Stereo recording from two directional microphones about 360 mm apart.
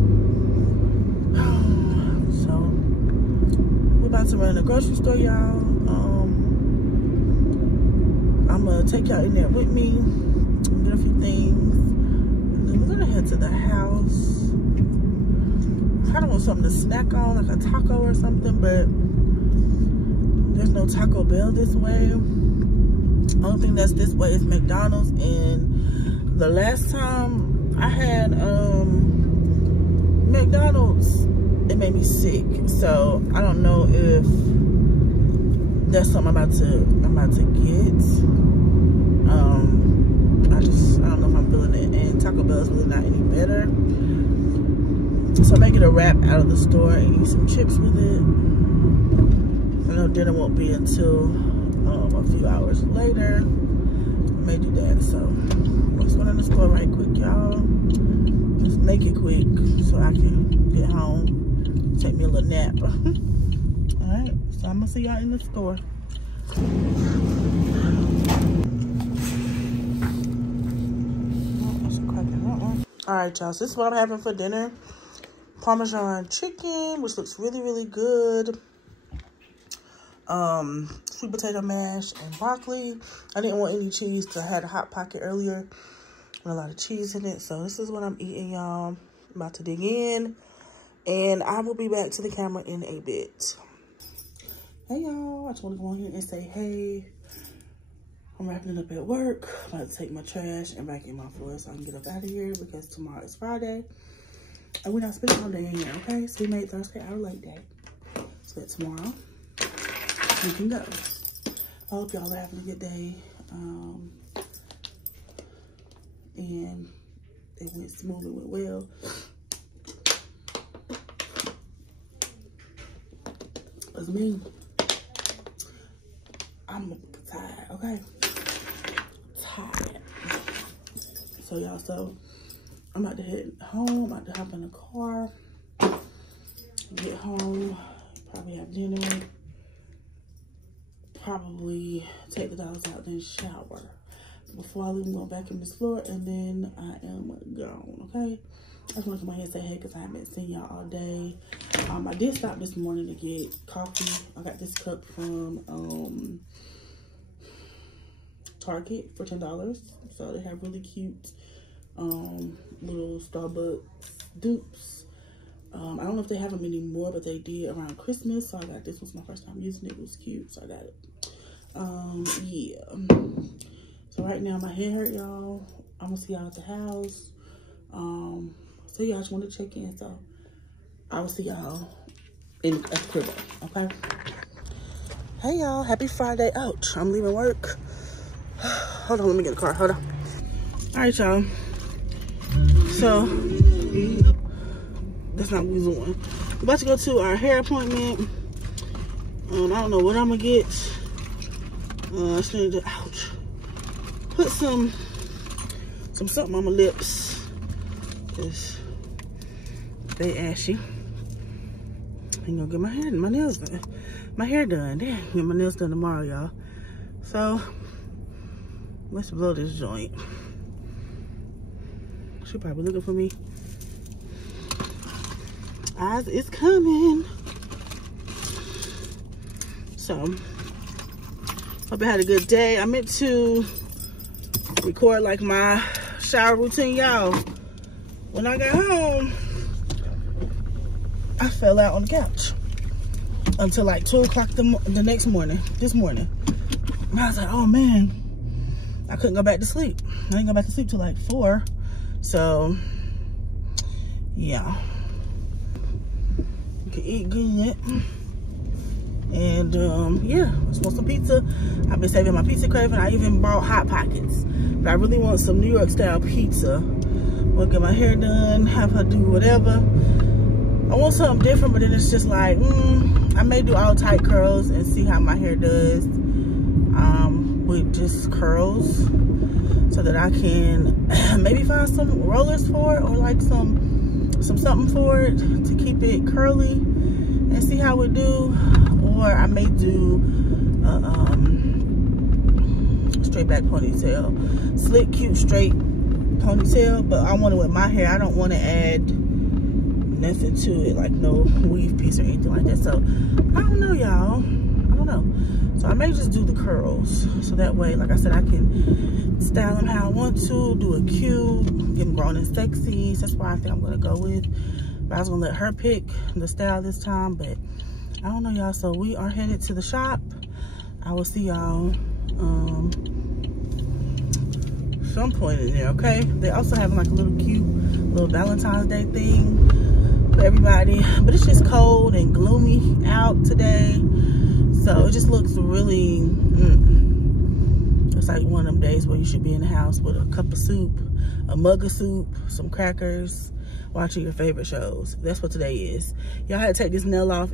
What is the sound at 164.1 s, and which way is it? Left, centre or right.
Speech, centre.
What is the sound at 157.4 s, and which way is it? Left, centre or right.
Gasp, centre.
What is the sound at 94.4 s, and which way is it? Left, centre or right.
Speech, centre.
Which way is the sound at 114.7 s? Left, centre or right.
Centre.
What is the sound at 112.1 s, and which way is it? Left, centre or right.
Speech, centre.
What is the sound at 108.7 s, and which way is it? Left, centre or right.
Speech, centre.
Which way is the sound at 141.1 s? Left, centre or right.
Centre.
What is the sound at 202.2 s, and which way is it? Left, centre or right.
Speech, centre.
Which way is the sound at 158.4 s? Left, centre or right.
Centre.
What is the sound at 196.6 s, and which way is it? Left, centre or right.
Speech, centre.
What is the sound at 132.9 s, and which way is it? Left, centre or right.
Speech, centre.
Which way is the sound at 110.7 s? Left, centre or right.
Centre.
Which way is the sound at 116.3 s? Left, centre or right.
Centre.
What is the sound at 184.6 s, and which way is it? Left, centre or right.
Mechanisms, centre.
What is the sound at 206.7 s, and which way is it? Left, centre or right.
Speech, centre.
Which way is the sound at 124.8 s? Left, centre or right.
Centre.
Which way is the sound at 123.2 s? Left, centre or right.
Centre.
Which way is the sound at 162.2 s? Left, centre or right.
Centre.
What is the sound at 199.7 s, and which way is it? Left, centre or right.
Speech, centre.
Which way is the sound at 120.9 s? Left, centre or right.
Centre.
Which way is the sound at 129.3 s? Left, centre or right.
Centre.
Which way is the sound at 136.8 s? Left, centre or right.
Centre.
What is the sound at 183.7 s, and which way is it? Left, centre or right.
Speech, centre.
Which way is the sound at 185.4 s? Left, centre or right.
Centre.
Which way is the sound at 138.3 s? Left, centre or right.
Centre.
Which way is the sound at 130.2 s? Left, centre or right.
Centre.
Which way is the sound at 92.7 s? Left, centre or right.
Centre.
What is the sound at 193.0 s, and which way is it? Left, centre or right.
Speech, centre.